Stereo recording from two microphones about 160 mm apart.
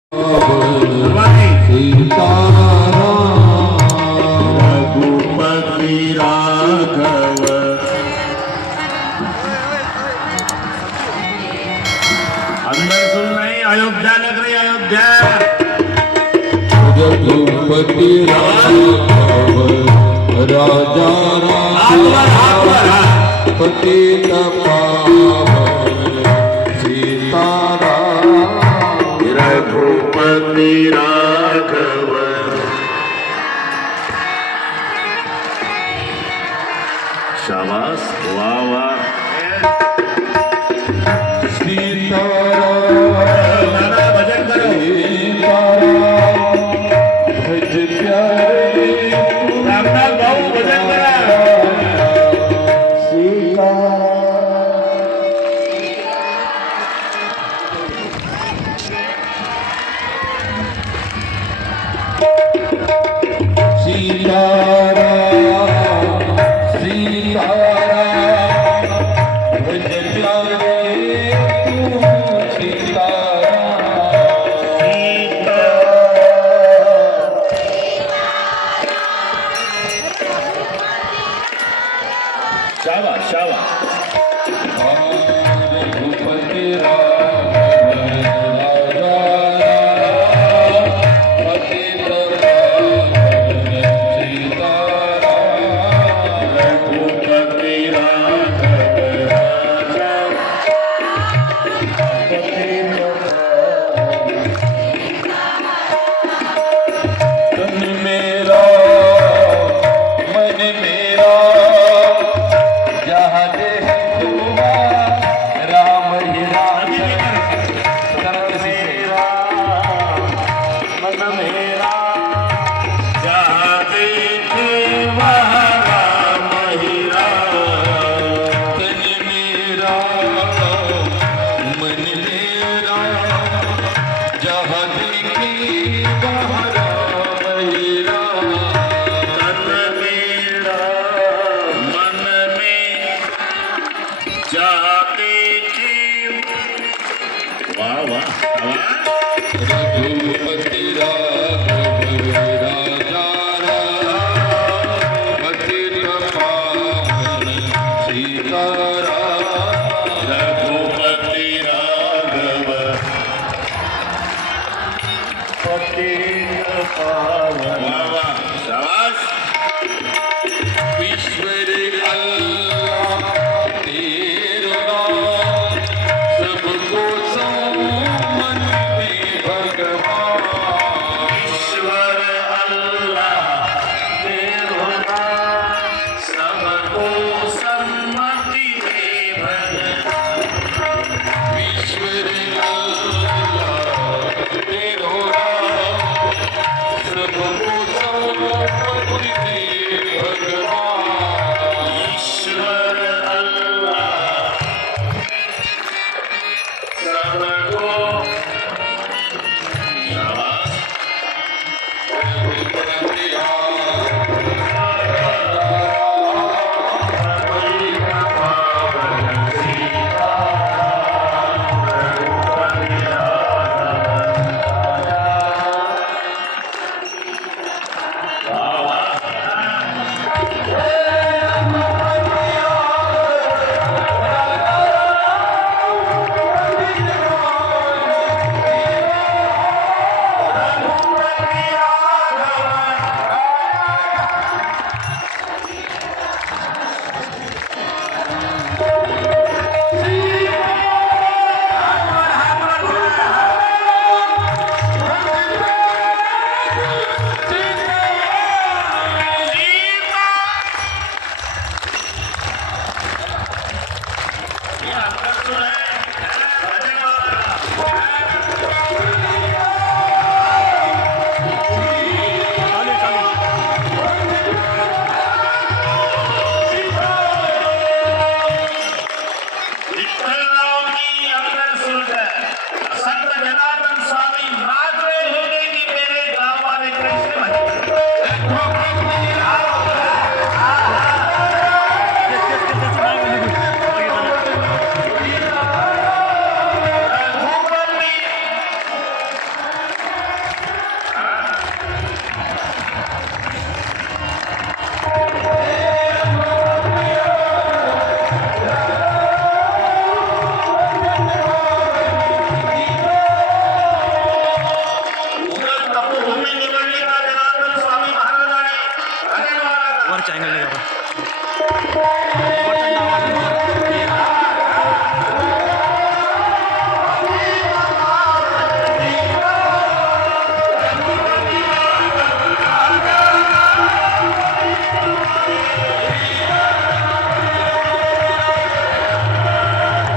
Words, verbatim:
रघुपति राघव अंदर सुन नहीं, अयोध्या लग रही अयोध्या। रघुपति राघव राजा राम पतित पावन सीताराम। रघुपति राघव शाबाश, वाह वाह। सीताराम भजन करो, भज प्यारे रामदास बाबू भजन करा। शाबाश शाबाश। रघुपति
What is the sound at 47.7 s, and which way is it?
Music, 10° left (ahead or behind).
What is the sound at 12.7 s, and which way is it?
Music, centre (ahead or behind).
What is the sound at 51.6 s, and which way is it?
Tabla, 25° left (ahead or behind).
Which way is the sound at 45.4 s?
30° left (ahead or behind).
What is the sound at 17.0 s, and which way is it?
Music, 35° left (ahead or behind).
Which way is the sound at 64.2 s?
25° left (ahead or behind).